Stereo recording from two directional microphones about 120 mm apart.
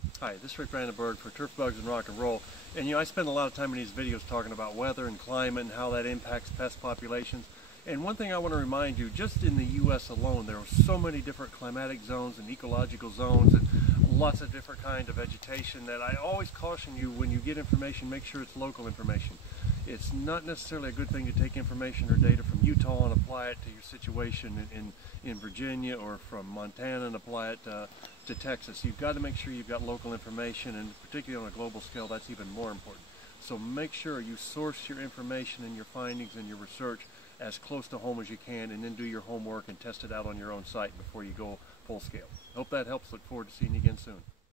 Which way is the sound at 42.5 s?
20° left (ahead or behind).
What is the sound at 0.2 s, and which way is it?
Speech, 10° left (ahead or behind).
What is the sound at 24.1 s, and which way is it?
Speech, 20° left (ahead or behind).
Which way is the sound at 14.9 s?
20° left (ahead or behind).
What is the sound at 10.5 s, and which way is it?
Speech, 20° left (ahead or behind).